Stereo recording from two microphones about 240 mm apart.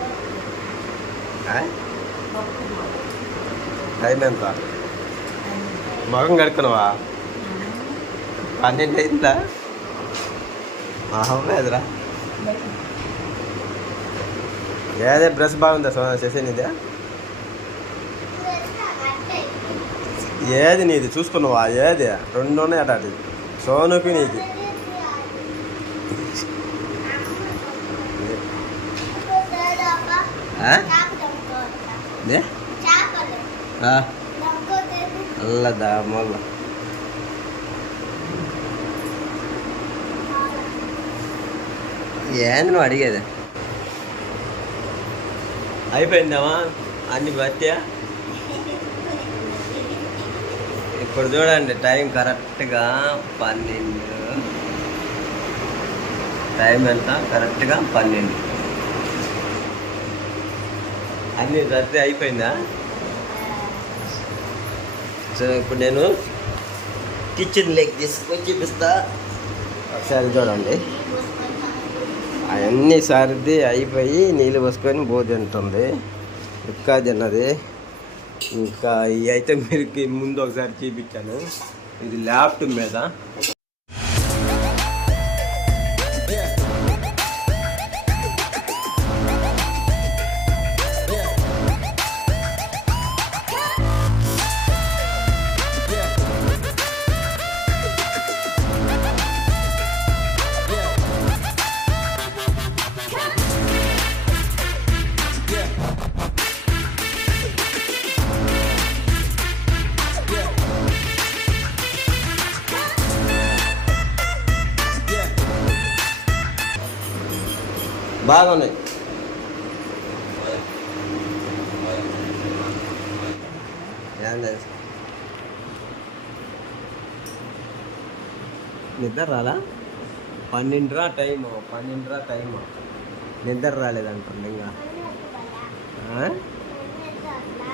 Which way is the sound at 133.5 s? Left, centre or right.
Centre.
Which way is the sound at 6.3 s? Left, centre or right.
Centre.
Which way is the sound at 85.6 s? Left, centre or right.
Centre.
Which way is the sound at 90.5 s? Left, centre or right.
Centre.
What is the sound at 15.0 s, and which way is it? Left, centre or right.
Speech, centre.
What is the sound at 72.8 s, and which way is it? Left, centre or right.
Speech, centre.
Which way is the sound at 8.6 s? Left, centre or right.
Centre.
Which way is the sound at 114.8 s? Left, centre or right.
Centre.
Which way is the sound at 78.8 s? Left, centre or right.
Centre.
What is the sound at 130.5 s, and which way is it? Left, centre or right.
A man's voice, right.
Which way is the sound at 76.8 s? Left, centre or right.
Centre.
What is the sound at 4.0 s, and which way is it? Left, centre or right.
A man's voice, centre.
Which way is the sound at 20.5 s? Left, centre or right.
Centre.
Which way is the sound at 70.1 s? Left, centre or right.
Centre.